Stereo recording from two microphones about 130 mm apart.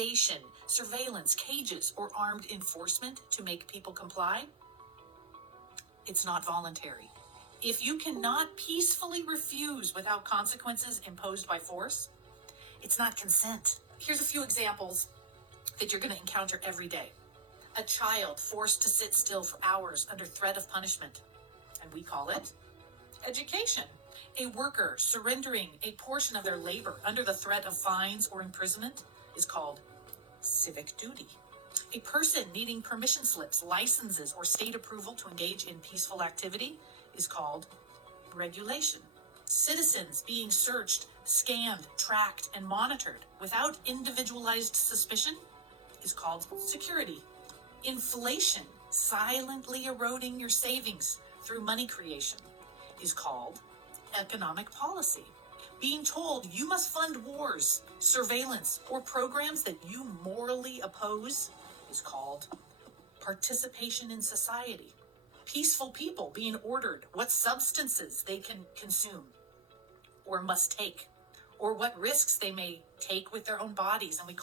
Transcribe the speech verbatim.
surveillance, cages, or armed enforcement to make people comply. It's not voluntary. If you cannot peacefully refuse without consequences imposed by force, it's not consent. Here's a few examples that you're going to encounter every day. A child forced to sit still for hours under threat of punishment, and we call it education. A worker surrendering a portion of their labor under the threat of fines or imprisonment is called civic duty. A person needing permission slips, licenses, or state approval to engage in peaceful activity is called regulation. Citizens being searched, scanned, tracked, and monitored without individualized suspicion is called security. Inflation, silently eroding your savings through money creation, is called economic policy. Being told you must fund wars, surveillance, or programs that you morally oppose is called participation in society. Peaceful people being ordered what substances they can consume or must take, or what risks they may take with their own bodies, and we call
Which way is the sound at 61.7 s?
60° right (ahead or behind).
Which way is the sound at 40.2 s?
60° right (ahead or behind).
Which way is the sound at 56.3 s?
60° right (ahead or behind).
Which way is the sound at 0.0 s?
35° right (ahead or behind).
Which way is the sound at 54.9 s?
60° right (ahead or behind).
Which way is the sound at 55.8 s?
60° right (ahead or behind).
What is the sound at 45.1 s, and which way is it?
Speech, 45° right (ahead or behind).